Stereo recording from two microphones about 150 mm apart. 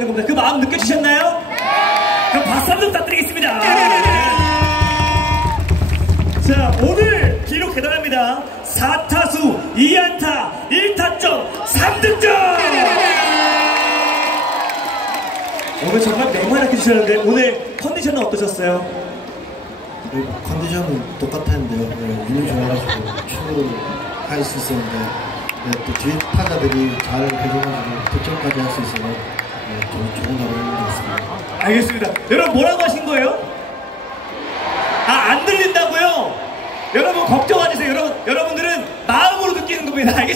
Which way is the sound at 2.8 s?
15° left (ahead or behind).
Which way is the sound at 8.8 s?
20° left (ahead or behind).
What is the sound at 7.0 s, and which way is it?
Music, 20° left (ahead or behind).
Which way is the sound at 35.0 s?
5° left (ahead or behind).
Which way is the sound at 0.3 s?
25° left (ahead or behind).